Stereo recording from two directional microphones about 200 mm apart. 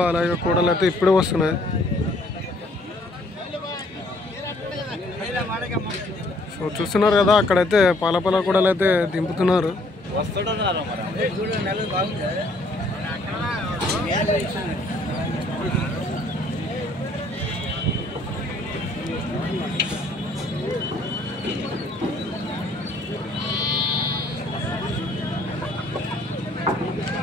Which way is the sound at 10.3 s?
60° right (ahead or behind).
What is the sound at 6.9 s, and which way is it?
Speech, centre (ahead or behind).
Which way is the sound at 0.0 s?
5° right (ahead or behind).